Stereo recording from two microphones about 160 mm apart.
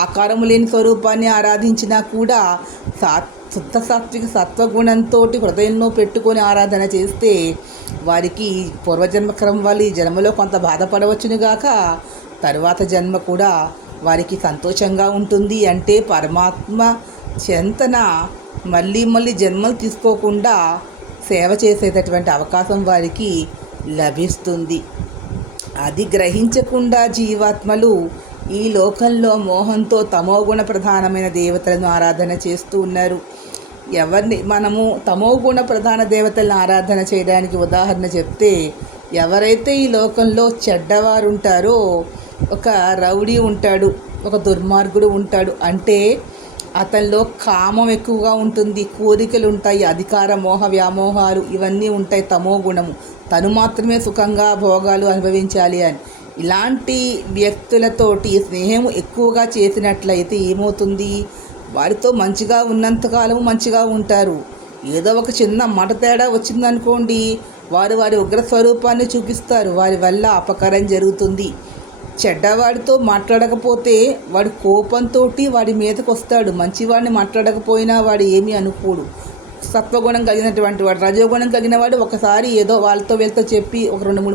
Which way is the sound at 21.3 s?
70° right (ahead or behind).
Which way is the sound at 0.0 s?
65° right (ahead or behind).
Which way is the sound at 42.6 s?
70° right (ahead or behind).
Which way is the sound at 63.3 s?
70° right (ahead or behind).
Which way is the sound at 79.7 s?
70° right (ahead or behind).